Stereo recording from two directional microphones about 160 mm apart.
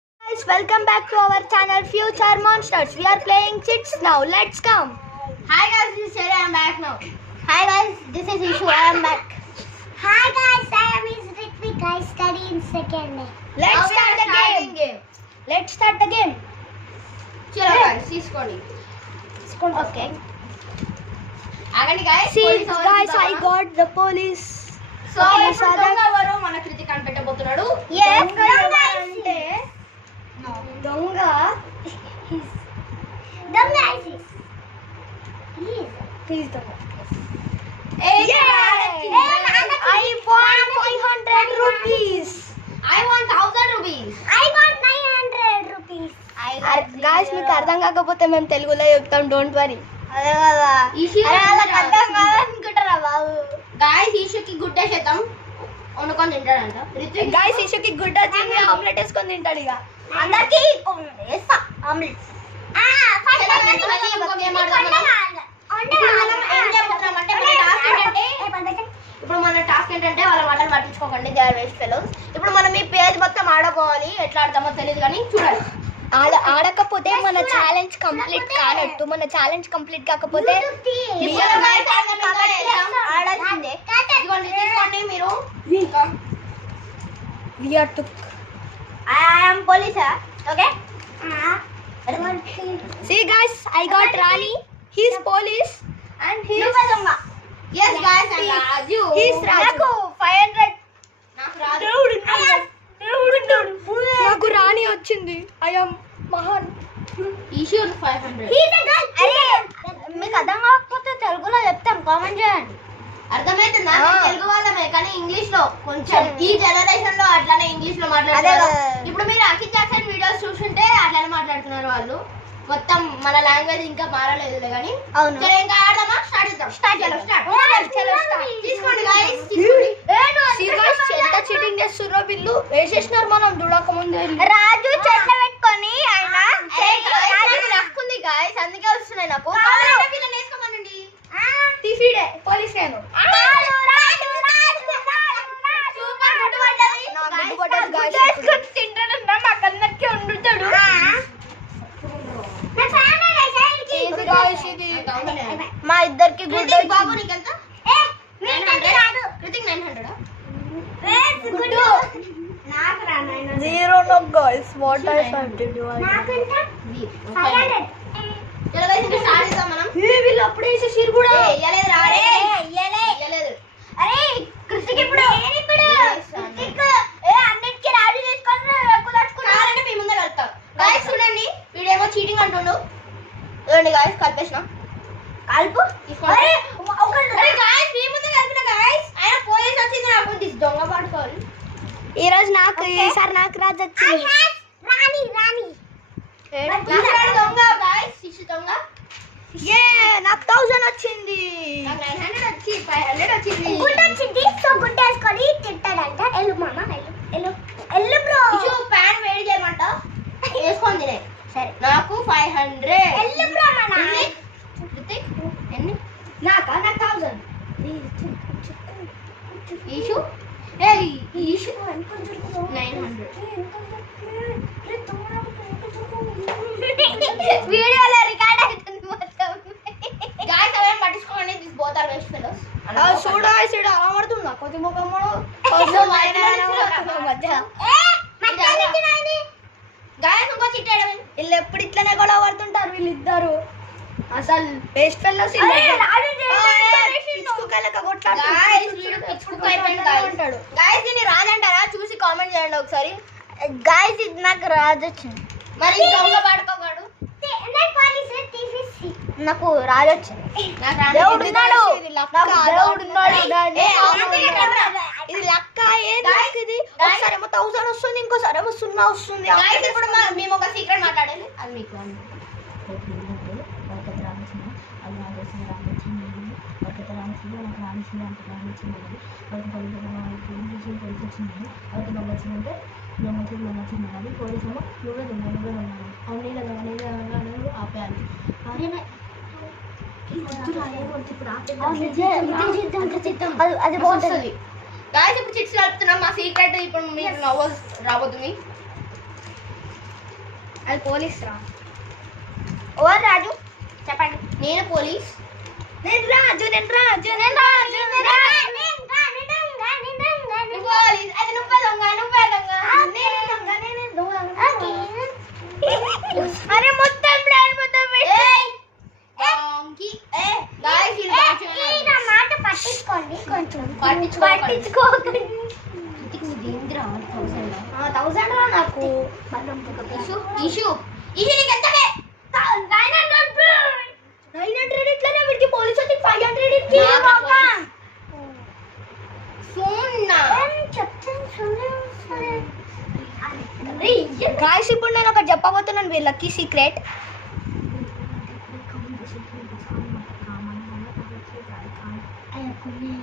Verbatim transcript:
Guys, welcome back to our channel Future Monsters. We are playing chits now. Let's come. Hi guys, this is Sherry. I am back now. Hi guys, this is Ishu. I am back. Hi guys, I am Ritwik. I study in second day. Let's now start the game. game. Let's start the game. Chalo guys, తీసుకోండి. Okay. Agandi guys. See guys, I got the police. So దొంగ ఎవరు మన కృతి కనిపెట్టబోతున్నాడు. Yes, దొంగ అంటే no దొంగ దొంగ is he is the yeah I want five hundred rupees. I want one thousand rupees. I want nine hundred rupees. Guys, మీకు అర్థం కాకపోతే మేము తెలుగులో చెప్తాం, డోంట్ వరీ. అదే కదా ఈషి అలా అర్థం కాదనుకుంటారా బాబు. గాయ్స్, ఈషుకి గుడ్డ చేద్దాం వండుకొని తింటాడంట. గాయ్స్, ఈషుకి గుడ్డ తిని ఆమ్లెట్ వేసుకొని తింటాడు. ఇక అందరికి వేస్తా ఆమ్లెట్. ఆ ఫస్ట్ మళ్ళీ ఇంకో గేమ్ ఆడదాం. ఇప్పుడు మన టాస్క్ ఏంటంటే వాళ్ళ మాటలు పట్టించుకోకండి, దే ఆర్ వేస్ట్ ఫెలోస్. ఇప్పుడు మనం ఈ పేజ్ మొత్తం ఆడుకోవాలి. ఎట్లా ఆడతామో తెలియదు కానీ చూడాలి. ఆడ ఆడకపోతే మన ఛాలెంజ్ కంప్లీట్ కానట్టు. మన ఛాలెంజ్ కంప్లీట్ కాకపోతే ఆడాల్సిందే. మీరు I am police, okay? See guys, I got Rani. He's police and he's yes guys, and Raju. He's Raju. five hundred. నాకు రాణి వచ్చింది. I am మహాన్. Ishu five hundred. He's a girl. అరే మీకు అర్థం కాకపోతే తెలుగులో చెప్తాం, కామెంట్ చేయండి. అర్థమైతుందా? తెలుగు వాళ్ళమే కానీ ఇంగ్లీష్ లో కొంచెం ఈ జనరేషన్ లో అట్లానే ఇంగ్లీష్ లో మాట్లాడతారు. ఇప్పుడు మీరు అఖిల్ జాక్సన్ వీడియోస్ చూస్తుంటే అట్లానే మాట్లాడుతున్నారు వాళ్ళు. మొత్తం మన లాంగ్వేజ్ ఇంకా మారలేదు కానీ. సరే ఇంకా ఆడదామా? స్టార్ట్ చేద్దాం. స్టార్ట్ చలో స్టార్ట్. చలో స్టార్ట్. తీసుకోండి గాయ్స్, తీసుకోండి. సీ గాయ్స్, ఎంత చీటింగ్ చేస్తుర్రో వీళ్ళు. వేసేసినారు మనం చూడక ముందే. రాజు చెట్ల పెట్టుకొని ఆయన రాజు నక్కుంది గాయ్స్, అందుకే వస్తున్నాయి నాకు. వీళ్ళని వేసుకోమనండి. తీసిడే పోలీస్ నేను. సూపర్ గుడ్ పడ్డది. గుడ్ పడ్డది గాయ్స్. చేసుకొని తింటాడన్నా నాకు అందరికీ వండుతాడు. మా ఇద్దరికి గుడ్ బాబు. నీకెంత? Nine hundred. Zero no girls, what I have to do. నాకంట five hundred. చలో గైస్, ఇంకా స్టార్ట్ చేద్దాం మనం. ఏ వీళ్ళు అప్పుడే చేసిరు కూడా. ఇయలేదు రా రే, ఇయలే ఇయలేదు. అరే కృతికి ఇప్పుడు నేను ఇప్పుడు కృతికి ఏ అన్నిటికి రాజు చేసుకొని కులాచుకున్నా అంటే మీ ముందే కలుపుతా. గైస్ చూడండి, వీడేమో చీటింగ్ అంటుండు. చూడండి గైస్, కలిపేసినా కలుపు. అరే ఒక అరే గైస్, మీ ముందే కలిపినా గైస్. ఆయన పోలీస్ వచ్చింది నాకు దిస్ దొంగ పట్టుకోవాలి. ఈ రోజు నాకు ఈసారి నాకు రాజు వచ్చింది. రాణి రాణి నాకు థౌసండ్ వచ్చింది, నైన్ హండ్రెడ్ వచ్చి ఫైవ్ హండ్రెడ్ వచ్చింది, గుడ్ వచ్చింది. సో గుడ్ వేసుకొని తింటాడంట. ఎల్లు మామ ఎల్లు ఎల్లు బ్రో. ప్యాన్ వేడి చేయమంట వేసుకొని తినే. సరే నాకు ఫైవ్ హండ్రెడ్. ఎల్లు బ్రో మన ఎన్ని నాకా నాకు థౌసండ్. ఈషు ఏ ఈషు నైన్ హండ్రెడ్. వీడియోలో రికార్డ్ అవుతుంది మొత్తం. గాయ్స్ అవేం పట్టించుకోండి, this both are waste fellows. చూడ చూడ అలవడుతుందా కొద్ది ముఖముడు గాయస్ ఇంకో చిట్టాడు. వీళ్ళు ఎప్పుడు ఇట్లనే గొడవ పడుతుంటారు వీళ్ళిద్దరు. అసలు వేస్ట్ ఫెలోస్ కొట్లాడుతాడు. గాయస్ దీన్ని రాదంటారా చూసి కామెంట్ చేయండి ఒకసారి. గాయస్ ఇది నాకు రాదు వచ్చింది. మరి దొంగ పడుకోగాడు నాకు రాజు వచ్చింది. ఇది లక్క ఏది ఒకసారి ఏమో థౌసండ్ వస్తుంది, ఇంకోసారి ఏమో సున్నా వస్తుంది. ఇప్పుడు మేము ఒక సీక్రెట్ మాట్లాడాలి, అది మీకు వచ్చింది. పోలీసులు నువ్వే దొంగ నువ్వే ఉన్నాను అవునీ నీళ్ళు ఆపేయాలి. అది బాగుంటుంది. గాయస్ ఇప్పుడు చిట్స్ కలుపుతున్నాం. మా సీక్రెట్ ఇప్పుడు మీకు నవ్వు రాబోతుంది. అది పోలీస్ రా. ఓ రాజు చెప్పండి. నేను పోలీస్. నేను రాజు నేను రాజు నేను రాజు పోలీస్. అది నువ్వే దొంగ నువ్వే దొంగ. అరే మొత్తం ప్లాన్ మొత్తం మాట పట్టించుకోండి కొంచెం. పట్టించుకోకండి. థౌసండ్ రా నాకు. నైన్ హండ్రెడ్ ఇట్లనే వీడికి పోలీసు వచ్చి ఫైవ్ హండ్రెడ్ ఇచ్చి గాయ్స్ ఇప్పుడు నేను ఒకటి చెప్పబోతున్నాను వీళ్ళకి సీక్రెట్.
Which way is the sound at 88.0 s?
35° left (ahead or behind).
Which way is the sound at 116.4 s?
20° left (ahead or behind).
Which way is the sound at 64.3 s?
25° left (ahead or behind).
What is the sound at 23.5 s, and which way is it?
Speech, 40° left (ahead or behind).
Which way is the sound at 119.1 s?
20° left (ahead or behind).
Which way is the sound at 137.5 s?
5° left (ahead or behind).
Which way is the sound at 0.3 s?
15° left (ahead or behind).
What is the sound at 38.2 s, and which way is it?
A child's voice, 30° left (ahead or behind).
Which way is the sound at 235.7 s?
45° left (ahead or behind).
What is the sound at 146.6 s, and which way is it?
Children playing, 15° left (ahead or behind).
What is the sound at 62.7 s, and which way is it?
A child's voice, centre (ahead or behind).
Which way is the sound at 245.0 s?
45° left (ahead or behind).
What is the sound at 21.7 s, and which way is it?
A child's voice, 25° left (ahead or behind).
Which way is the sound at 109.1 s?
5° right (ahead or behind).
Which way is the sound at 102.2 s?
15° left (ahead or behind).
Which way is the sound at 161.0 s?
20° left (ahead or behind).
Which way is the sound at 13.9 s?
20° left (ahead or behind).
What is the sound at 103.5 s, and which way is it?
Whimper, 20° left (ahead or behind).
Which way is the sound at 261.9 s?
30° left (ahead or behind).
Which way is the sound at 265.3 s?
30° left (ahead or behind).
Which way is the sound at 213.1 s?
10° left (ahead or behind).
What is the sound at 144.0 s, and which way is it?
Children playing, 10° left (ahead or behind).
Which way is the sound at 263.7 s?
35° left (ahead or behind).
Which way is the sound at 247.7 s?
40° left (ahead or behind).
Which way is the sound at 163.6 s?
15° left (ahead or behind).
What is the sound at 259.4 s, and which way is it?
A woman's voice, centre (ahead or behind).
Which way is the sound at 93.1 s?
30° left (ahead or behind).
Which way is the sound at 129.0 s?
30° left (ahead or behind).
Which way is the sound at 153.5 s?
25° left (ahead or behind).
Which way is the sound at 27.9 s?
10° right (ahead or behind).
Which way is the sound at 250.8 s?
20° left (ahead or behind).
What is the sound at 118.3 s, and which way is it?
A child's voice, 5° right (ahead or behind).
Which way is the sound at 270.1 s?
25° left (ahead or behind).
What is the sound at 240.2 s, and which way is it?
A woman's voice, 25° left (ahead or behind).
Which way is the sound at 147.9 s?
25° left (ahead or behind).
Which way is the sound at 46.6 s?
20° left (ahead or behind).